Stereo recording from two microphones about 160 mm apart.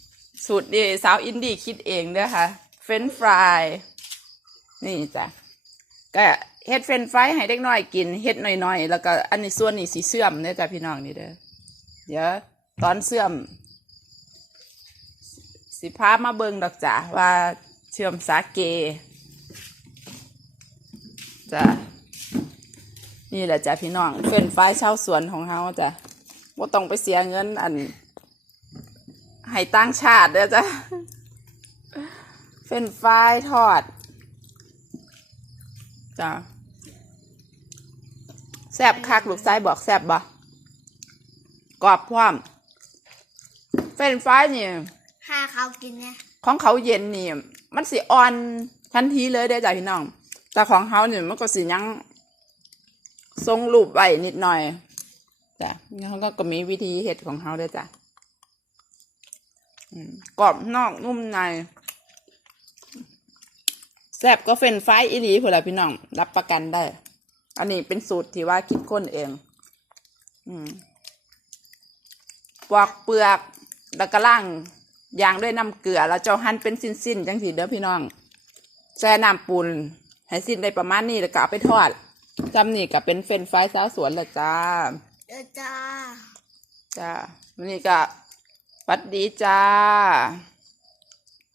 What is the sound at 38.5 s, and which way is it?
A woman's voice, 5° left (ahead or behind).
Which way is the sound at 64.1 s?
45° left (ahead or behind).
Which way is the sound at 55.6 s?
40° left (ahead or behind).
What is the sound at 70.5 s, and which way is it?
Drip, 15° left (ahead or behind).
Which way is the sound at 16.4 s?
10° left (ahead or behind).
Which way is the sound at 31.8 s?
10° right (ahead or behind).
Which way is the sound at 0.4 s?
5° right (ahead or behind).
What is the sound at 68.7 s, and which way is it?
Speech, 15° left (ahead or behind).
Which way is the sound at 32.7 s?
15° left (ahead or behind).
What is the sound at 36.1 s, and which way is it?
Speech, 10° right (ahead or behind).